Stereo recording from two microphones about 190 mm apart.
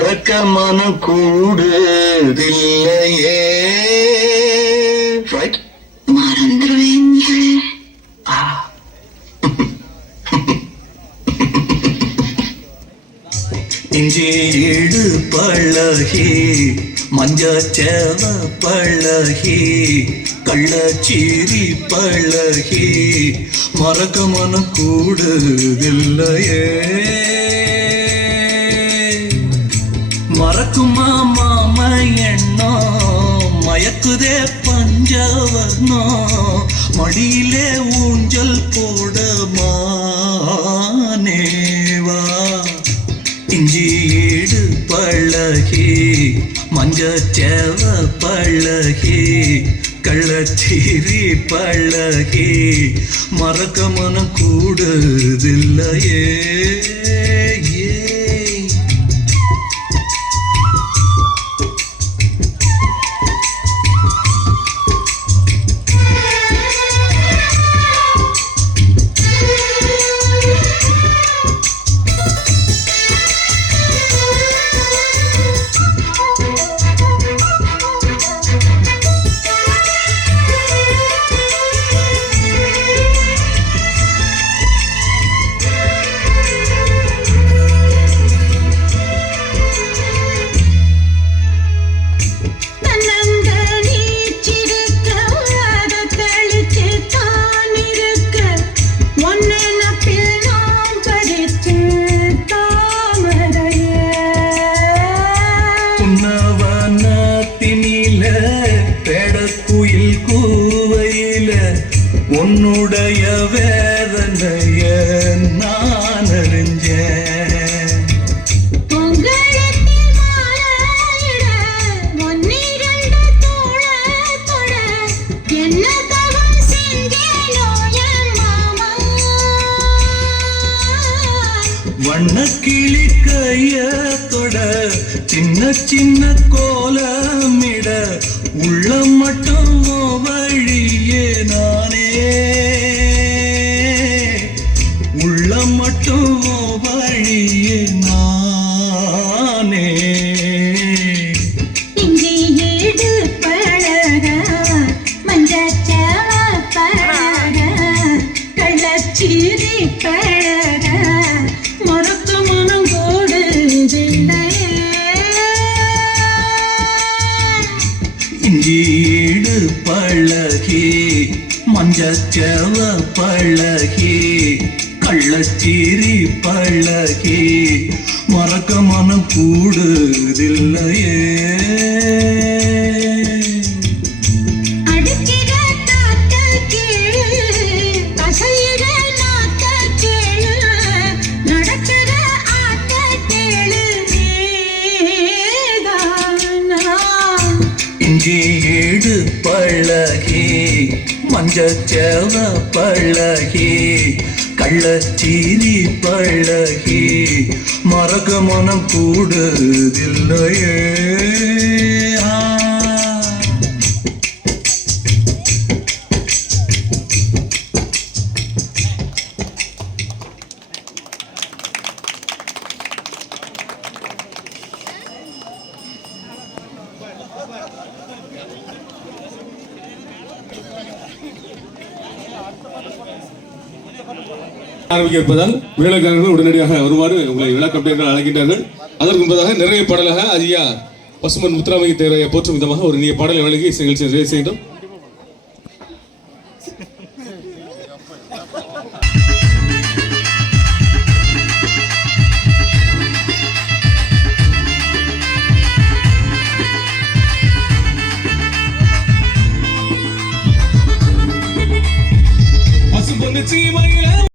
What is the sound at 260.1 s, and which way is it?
Music, 10° right (ahead or behind).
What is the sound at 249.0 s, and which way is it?
Music, 5° right (ahead or behind).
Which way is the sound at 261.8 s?
45° left (ahead or behind).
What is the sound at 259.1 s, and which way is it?
Music, 20° right (ahead or behind).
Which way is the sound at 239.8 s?
65° left (ahead or behind).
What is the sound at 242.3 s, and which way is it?
A man's voice, 55° left (ahead or behind).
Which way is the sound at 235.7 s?
30° left (ahead or behind).